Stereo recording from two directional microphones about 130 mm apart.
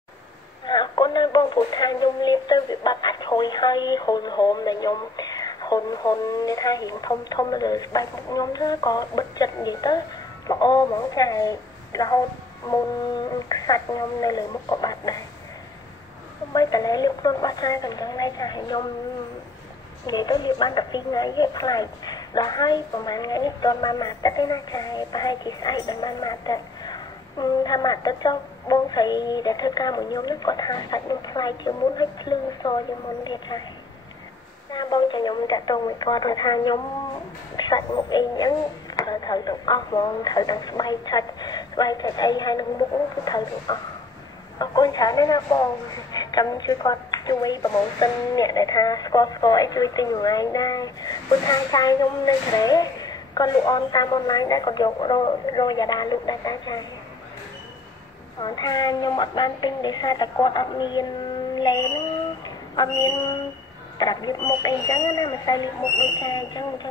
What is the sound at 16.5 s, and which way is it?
Speech, 30° left (ahead or behind).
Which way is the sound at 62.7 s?
30° left (ahead or behind).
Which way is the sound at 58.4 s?
35° left (ahead or behind).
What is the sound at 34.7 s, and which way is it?
Speech, 35° left (ahead or behind).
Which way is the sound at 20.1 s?
35° left (ahead or behind).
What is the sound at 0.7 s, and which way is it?
Speech, 35° left (ahead or behind).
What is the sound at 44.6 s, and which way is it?
A woman's voice, 30° left (ahead or behind).